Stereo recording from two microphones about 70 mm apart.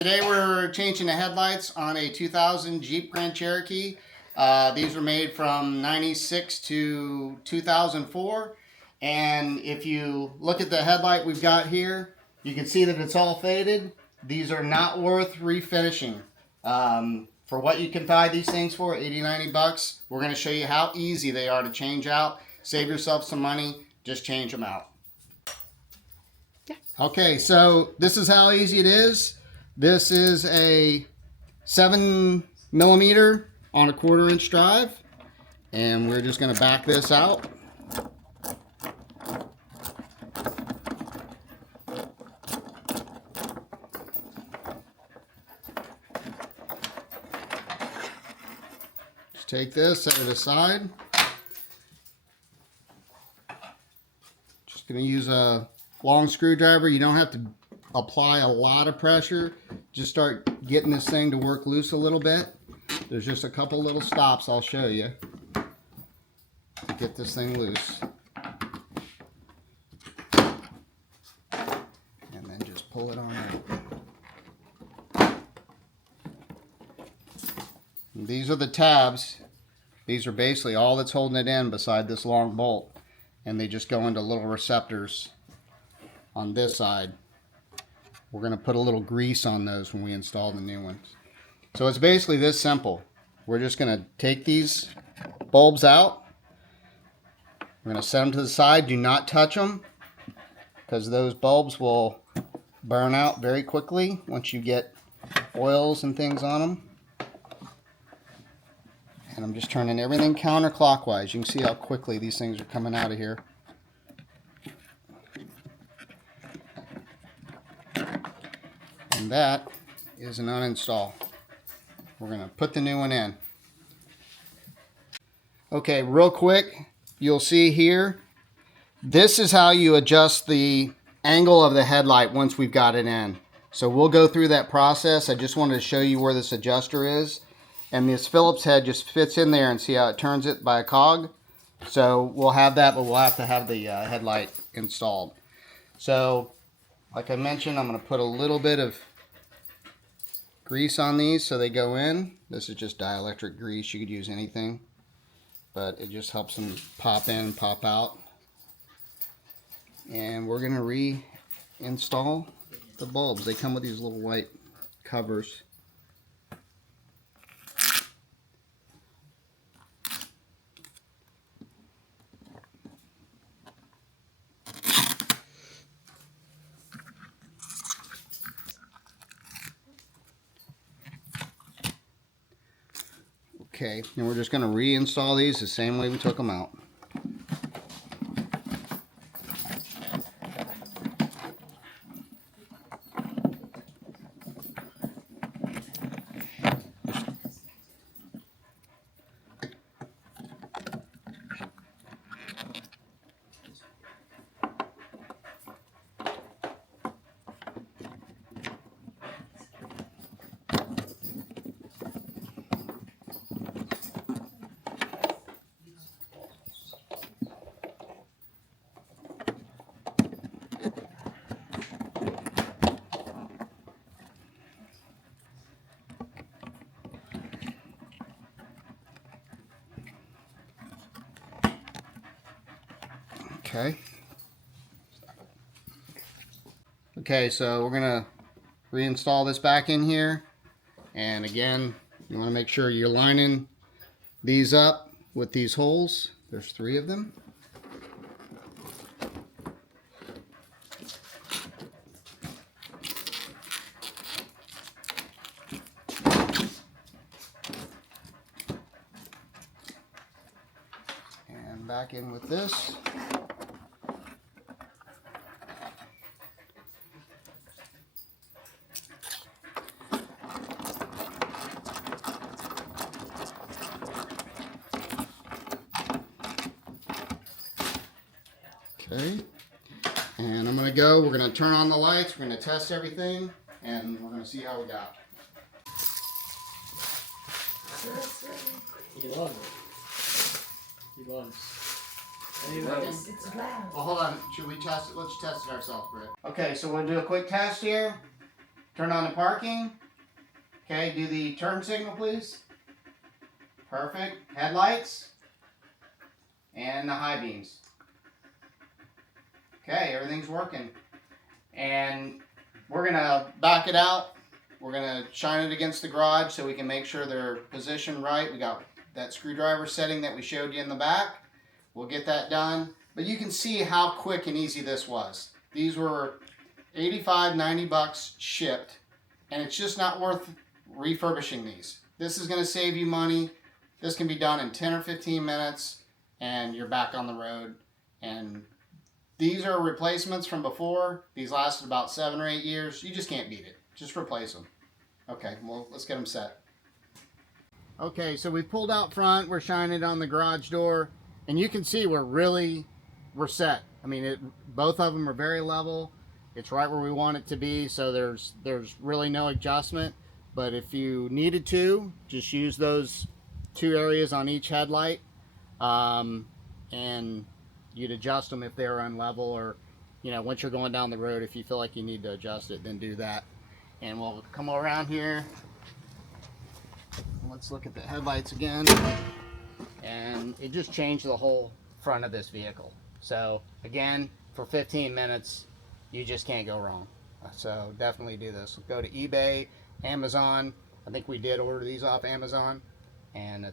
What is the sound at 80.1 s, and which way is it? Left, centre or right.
Speech, centre.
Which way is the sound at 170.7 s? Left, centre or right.
Right.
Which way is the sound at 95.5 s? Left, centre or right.
Left.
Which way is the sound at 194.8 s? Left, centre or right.
Left.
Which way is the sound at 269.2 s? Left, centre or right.
Centre.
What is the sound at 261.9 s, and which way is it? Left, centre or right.
Speech, left.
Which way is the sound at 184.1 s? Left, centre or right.
Centre.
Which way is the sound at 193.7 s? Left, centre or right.
Centre.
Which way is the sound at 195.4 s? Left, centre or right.
Centre.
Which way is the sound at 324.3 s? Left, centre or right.
Centre.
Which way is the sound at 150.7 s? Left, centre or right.
Centre.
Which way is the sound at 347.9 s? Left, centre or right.
Right.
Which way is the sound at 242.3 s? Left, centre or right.
Left.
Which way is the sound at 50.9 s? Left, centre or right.
Centre.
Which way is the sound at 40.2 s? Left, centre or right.
Centre.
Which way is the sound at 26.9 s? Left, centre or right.
Left.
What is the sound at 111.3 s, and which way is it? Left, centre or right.
Speech, centre.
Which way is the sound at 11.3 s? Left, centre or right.
Left.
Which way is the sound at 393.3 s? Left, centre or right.
Right.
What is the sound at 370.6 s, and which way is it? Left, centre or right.
Speech, right.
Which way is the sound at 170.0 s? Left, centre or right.
Centre.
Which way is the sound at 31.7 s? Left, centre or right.
Left.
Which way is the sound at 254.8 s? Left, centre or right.
Centre.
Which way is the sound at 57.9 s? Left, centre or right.
Left.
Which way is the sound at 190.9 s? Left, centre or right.
Centre.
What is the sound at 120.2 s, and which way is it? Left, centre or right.
Speech, centre.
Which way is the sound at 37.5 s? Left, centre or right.
Left.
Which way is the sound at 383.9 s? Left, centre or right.
Right.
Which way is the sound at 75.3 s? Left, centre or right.
Centre.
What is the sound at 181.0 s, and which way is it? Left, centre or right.
Scissors, centre.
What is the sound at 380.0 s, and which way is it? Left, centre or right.
Speech, right.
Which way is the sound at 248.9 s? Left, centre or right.
Centre.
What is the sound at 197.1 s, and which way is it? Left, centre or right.
Dog, centre.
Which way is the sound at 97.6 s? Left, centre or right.
Centre.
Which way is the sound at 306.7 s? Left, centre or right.
Centre.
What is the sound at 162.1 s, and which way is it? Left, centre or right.
Speech, left.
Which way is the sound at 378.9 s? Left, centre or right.
Centre.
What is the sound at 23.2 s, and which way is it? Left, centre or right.
Speech, centre.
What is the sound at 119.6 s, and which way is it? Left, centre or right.
Dog, left.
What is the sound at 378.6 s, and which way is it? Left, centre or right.
Speech, right.